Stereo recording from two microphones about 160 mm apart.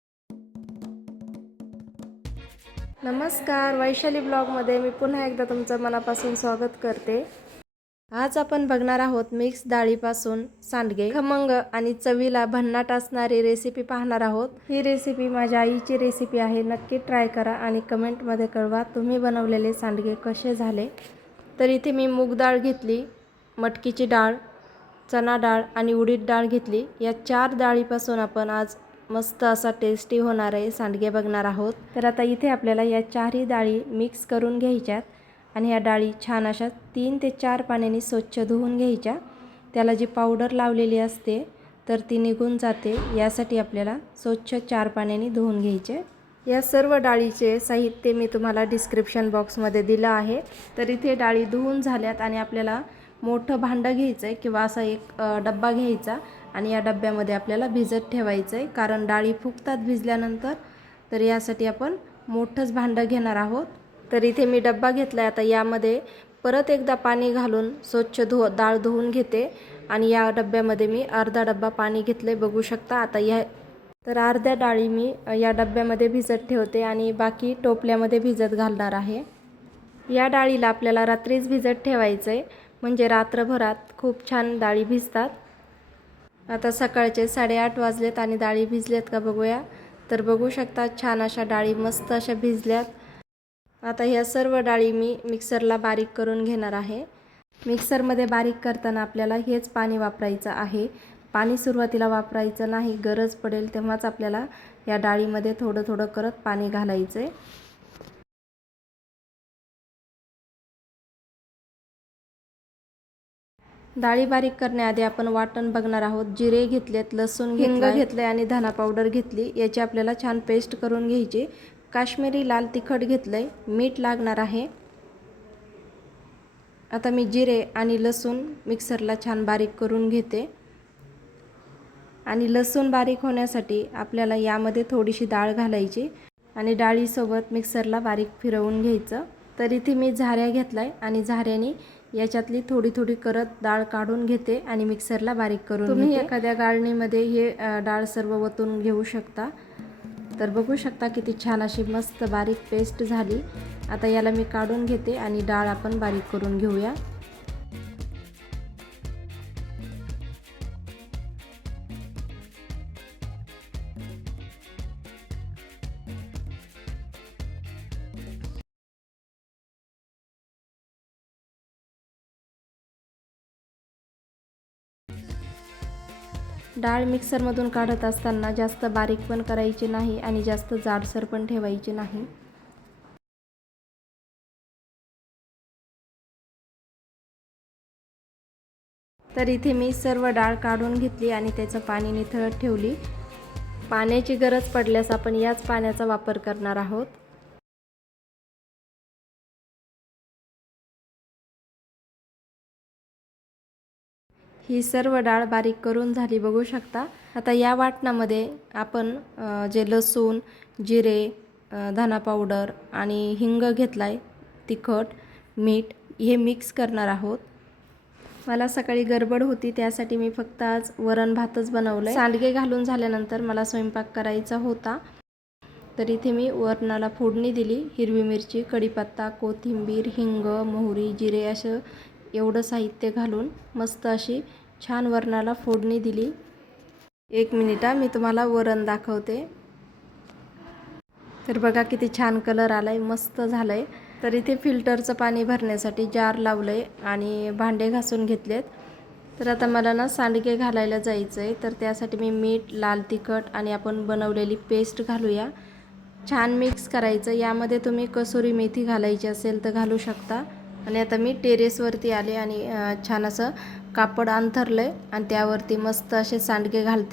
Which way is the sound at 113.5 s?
Centre (ahead or behind).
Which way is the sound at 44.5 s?
5° left (ahead or behind).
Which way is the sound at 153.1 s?
5° right (ahead or behind).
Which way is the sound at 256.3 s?
Centre (ahead or behind).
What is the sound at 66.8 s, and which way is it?
A woman's voice, centre (ahead or behind).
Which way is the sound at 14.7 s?
15° left (ahead or behind).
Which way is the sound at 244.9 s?
5° left (ahead or behind).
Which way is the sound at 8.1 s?
Centre (ahead or behind).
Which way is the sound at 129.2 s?
Centre (ahead or behind).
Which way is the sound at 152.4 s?
25° right (ahead or behind).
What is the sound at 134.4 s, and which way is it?
A woman's voice, 5° left (ahead or behind).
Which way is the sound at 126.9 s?
Centre (ahead or behind).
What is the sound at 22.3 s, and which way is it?
A woman's voice, centre (ahead or behind).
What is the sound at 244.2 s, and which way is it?
A woman's voice, 10° left (ahead or behind).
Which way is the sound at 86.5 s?
5° left (ahead or behind).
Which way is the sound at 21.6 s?
Centre (ahead or behind).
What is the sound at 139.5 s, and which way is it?
A woman's voice, 20° right (ahead or behind).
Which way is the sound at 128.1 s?
20° right (ahead or behind).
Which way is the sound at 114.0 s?
10° left (ahead or behind).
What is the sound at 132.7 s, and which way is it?
A woman's voice, 5° left (ahead or behind).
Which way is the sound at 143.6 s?
15° right (ahead or behind).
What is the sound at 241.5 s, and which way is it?
A woman's voice, centre (ahead or behind).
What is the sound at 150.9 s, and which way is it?
A woman's voice, centre (ahead or behind).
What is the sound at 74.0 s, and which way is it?
A woman's voice, 15° left (ahead or behind).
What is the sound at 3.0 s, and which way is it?
A woman's voice, 15° left (ahead or behind).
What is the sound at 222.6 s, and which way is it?
A woman's voice, centre (ahead or behind).